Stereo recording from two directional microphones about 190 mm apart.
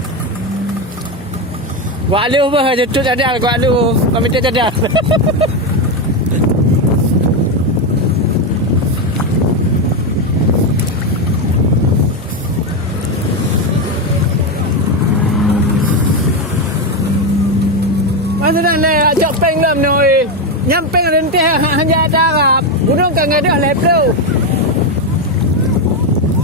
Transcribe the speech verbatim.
Gua lu bah, jutut ada gua lu, kami tak ada. Masa nak cak peng lam noi, nyampeng rentih hanya darab, gunung kan ada lepas.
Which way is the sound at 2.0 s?
25° right (ahead or behind).